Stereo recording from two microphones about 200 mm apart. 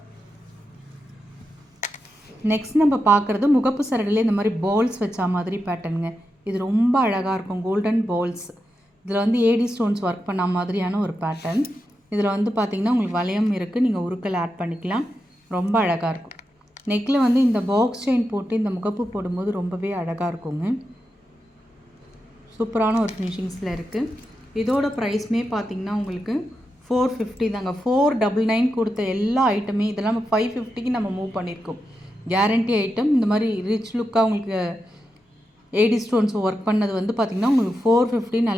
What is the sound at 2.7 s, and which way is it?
A woman's voice, 10° right (ahead or behind).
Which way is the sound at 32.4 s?
5° right (ahead or behind).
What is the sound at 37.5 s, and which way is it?
Speech, 15° right (ahead or behind).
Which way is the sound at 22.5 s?
10° right (ahead or behind).